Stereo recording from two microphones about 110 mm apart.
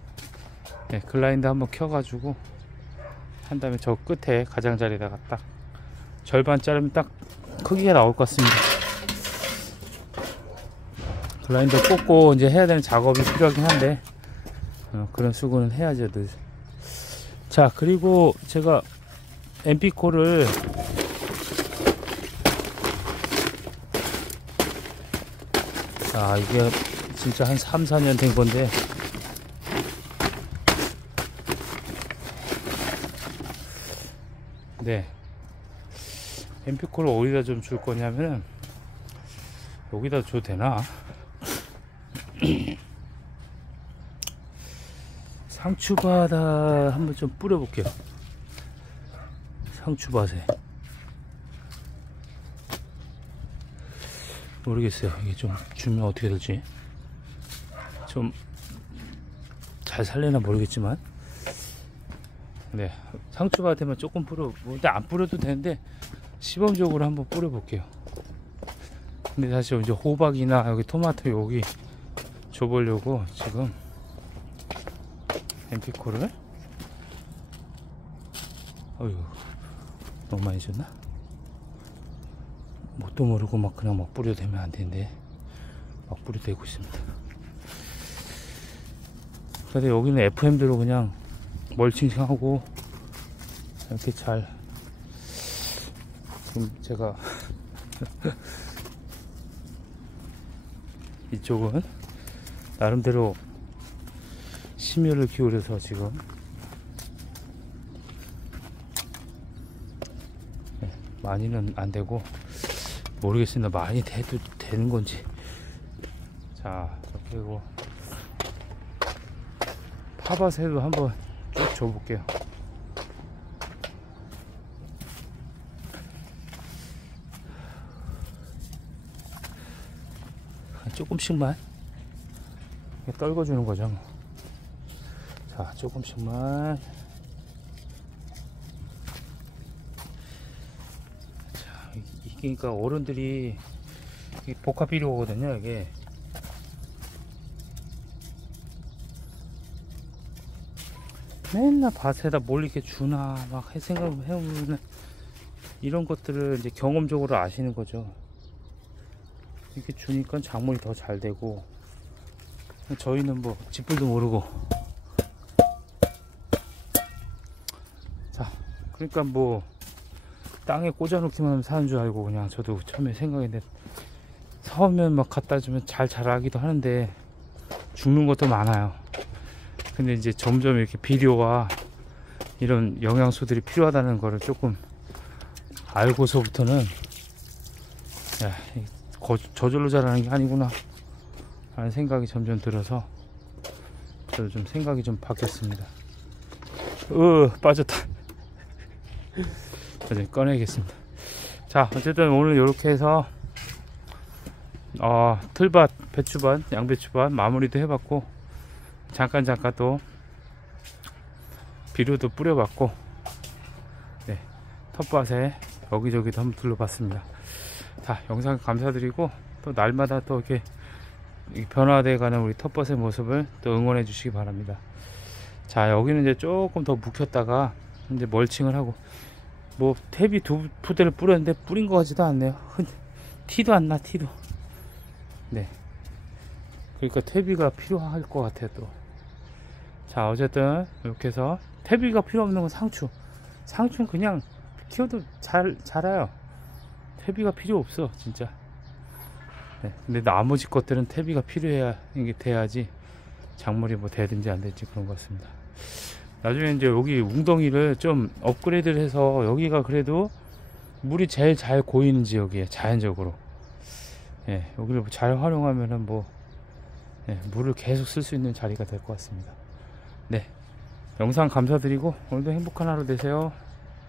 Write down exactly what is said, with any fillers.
네, 글라인더 한번 켜가지고 한 다음에 저 끝에 가장자리에다가 딱 절반 자르면 딱 크기가 나올 것 같습니다. 글라인더 꽂고 이제 해야 되는 작업이 필요하긴 한데 어, 그런 수고는 해야죠 늘. 자, 그리고 제가 엠피코를 아 이게 진짜 한 삼, 사 년 된 건데 네, 엠피코를 어디다 좀 줄 거냐면은 여기다 줘도 되나? 상추바다 한번 좀 뿌려 볼게요. 상추밭에 모르겠어요. 이게 좀 주면 어떻게 될지 좀 잘 살려나 모르겠지만 네, 상추밭에만 조금 뿌려, 근데 안 뿌려도 되는데 시범적으로 한번 뿌려 볼게요. 근데 사실 이제 호박이나 여기 토마토 여기 줘보려고 지금 엠피코를 어이구 너무 많이 줬나? 뭣도 모르고 막 그냥 막 뿌려대면 안 되는데 막 뿌려대고 있습니다. 근데 여기는 에프엠대로 그냥 멀칭하고 이렇게 잘 지금 제가 이쪽은 나름대로 심혈을 기울여서 지금 네, 많이는 안 되고 모르겠습니다. 많이 돼도 되는 건지. 자, 그리고 파밭에도 한번 쭉 줘볼게요. 조금씩만 떨궈주는 거죠. 자, 조금씩만. 자, 이게 그러니까 어른들이 복합 필요거든요. 이게 맨날 밭에다 뭘 이렇게 주나 막 생각을 해보면 이런 것들을 이제 경험적으로 아시는 거죠. 이렇게 주니까 작물이 더 잘 되고, 저희는 뭐 짓불도 모르고. 자, 그러니까 뭐 땅에 꽂아놓기만 하면 사는 줄 알고 그냥 저도 처음에 생각했는데 사오면 막 갖다 주면 잘 자라기도 하는데 죽는 것도 많아요. 근데 이제 점점 이렇게 비료와 이런 영양소들이 필요하다는 거를 조금 알고서부터는 야, 거, 저절로 자라는 게 아니구나 라는 생각이 점점 들어서 저도 좀 생각이 좀 바뀌었습니다. 으 빠졌다. 이제 꺼내겠습니다. 자, 어쨌든 오늘 이렇게 해서 어, 틀밭, 배추밭, 양배추밭 마무리도 해봤고, 잠깐 잠깐 또 비료도 뿌려봤고, 네, 텃밭에 여기저기도 한번 둘러봤습니다. 자, 영상 감사드리고, 또 날마다 또 이렇게 변화되어 가는 우리 텃밭의 모습을 또 응원해 주시기 바랍니다. 자, 여기는 이제 조금 더 묵혔다가 이제 멀칭을 하고, 뭐 탭이 두 푸대를 뿌렸는데 뿌린 것 같지도 않네요. 티도 안 나, 티도. 네, 그러니까 퇴비가 필요할 것 같아요 또. 자, 어쨌든 이렇게 해서 퇴비가 필요 없는 건 상추. 상추는 그냥 키워도 잘 자라요. 퇴비가 필요 없어 진짜. 네, 근데 나머지 것들은 퇴비가 필요해야 이게 돼야지 작물이 뭐 되든지 안 되든지 그런 것 같습니다. 나중에 이제 여기 웅덩이를 좀 업그레이드를 해서 여기가 그래도 물이 제일 잘 고이는 지역이에요, 자연적으로. 예, 여기를 잘 활용하면은 뭐 예, 물을 계속 쓸 수 있는 자리가 될 것 같습니다. 네, 영상 감사드리고 오늘도 행복한 하루 되세요.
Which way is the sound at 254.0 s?
15° right (ahead or behind).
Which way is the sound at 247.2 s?
15° right (ahead or behind).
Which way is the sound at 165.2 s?
65° left (ahead or behind).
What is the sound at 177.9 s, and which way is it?
Speech, centre (ahead or behind).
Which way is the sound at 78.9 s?
10° left (ahead or behind).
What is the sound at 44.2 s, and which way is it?
Scissors, 15° right (ahead or behind).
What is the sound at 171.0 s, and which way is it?
Speech, 25° right (ahead or behind).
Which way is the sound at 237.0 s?
50° right (ahead or behind).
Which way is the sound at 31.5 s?
10° left (ahead or behind).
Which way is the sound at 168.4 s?
35° right (ahead or behind).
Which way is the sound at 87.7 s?
5° right (ahead or behind).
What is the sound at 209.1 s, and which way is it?
Speech, 10° right (ahead or behind).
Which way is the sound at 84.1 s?
Centre (ahead or behind).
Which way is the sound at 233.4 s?
10° right (ahead or behind).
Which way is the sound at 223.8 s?
10° left (ahead or behind).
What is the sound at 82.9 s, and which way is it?
Speech, 25° left (ahead or behind).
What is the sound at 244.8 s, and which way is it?
Speech, 30° right (ahead or behind).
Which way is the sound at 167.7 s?
Centre (ahead or behind).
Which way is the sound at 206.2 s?
20° right (ahead or behind).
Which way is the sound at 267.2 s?
5° left (ahead or behind).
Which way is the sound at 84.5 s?
15° left (ahead or behind).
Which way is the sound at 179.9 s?
Centre (ahead or behind).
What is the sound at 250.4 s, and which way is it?
Speech, centre (ahead or behind).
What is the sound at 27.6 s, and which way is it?
Speech, 40° left (ahead or behind).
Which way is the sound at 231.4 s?
20° right (ahead or behind).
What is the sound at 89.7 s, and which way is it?
Speech, 10° left (ahead or behind).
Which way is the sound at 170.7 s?
15° right (ahead or behind).